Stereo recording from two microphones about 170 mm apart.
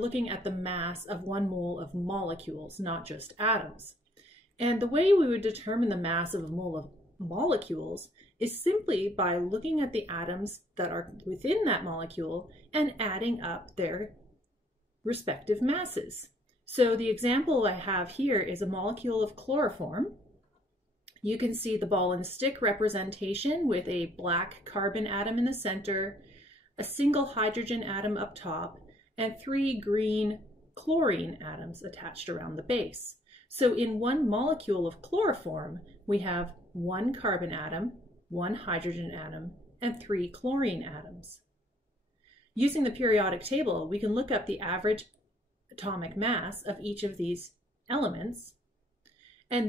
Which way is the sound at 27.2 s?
35° right (ahead or behind).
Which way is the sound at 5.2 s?
35° right (ahead or behind).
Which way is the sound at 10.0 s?
35° right (ahead or behind).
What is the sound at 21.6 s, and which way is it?
Speech, 35° right (ahead or behind).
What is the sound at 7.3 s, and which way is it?
Speech, 35° right (ahead or behind).